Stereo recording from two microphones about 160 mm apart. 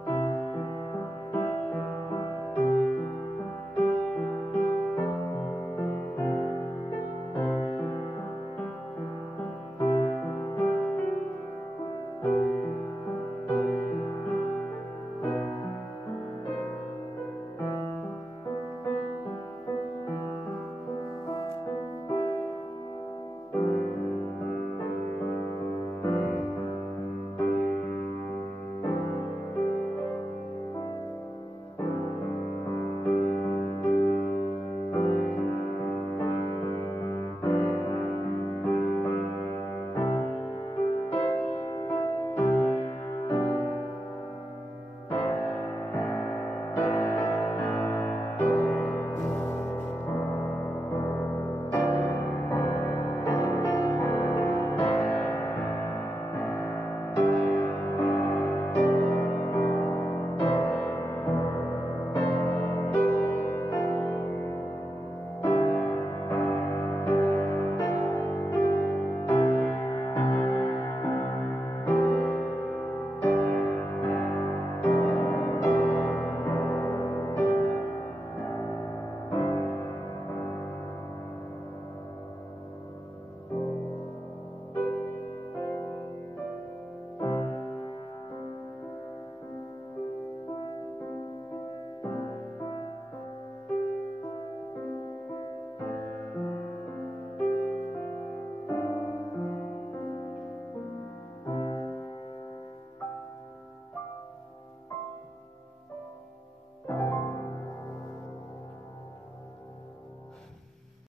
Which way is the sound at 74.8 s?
20° left (ahead or behind).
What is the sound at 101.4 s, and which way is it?
Music, 30° left (ahead or behind).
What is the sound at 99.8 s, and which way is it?
Music, 25° left (ahead or behind).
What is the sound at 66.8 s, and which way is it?
Music, 20° left (ahead or behind).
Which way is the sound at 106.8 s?
15° left (ahead or behind).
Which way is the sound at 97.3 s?
5° left (ahead or behind).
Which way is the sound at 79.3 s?
20° left (ahead or behind).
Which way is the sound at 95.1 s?
10° left (ahead or behind).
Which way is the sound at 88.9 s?
20° left (ahead or behind).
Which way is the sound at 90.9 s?
20° left (ahead or behind).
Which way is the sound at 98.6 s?
20° left (ahead or behind).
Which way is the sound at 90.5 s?
30° left (ahead or behind).